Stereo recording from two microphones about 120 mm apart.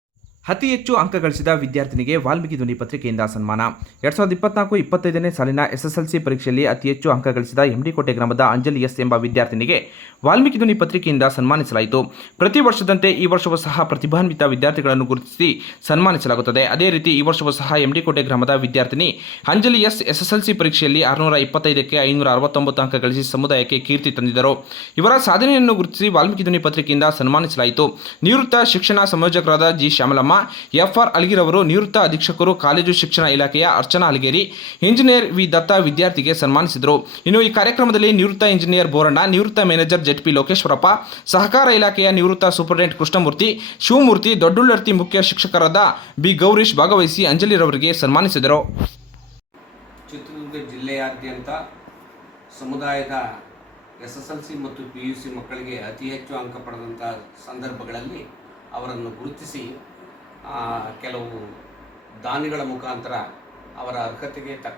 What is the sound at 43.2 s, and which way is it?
Speech, 35° left (ahead or behind).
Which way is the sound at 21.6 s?
30° left (ahead or behind).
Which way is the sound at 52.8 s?
5° left (ahead or behind).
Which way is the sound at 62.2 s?
Centre (ahead or behind).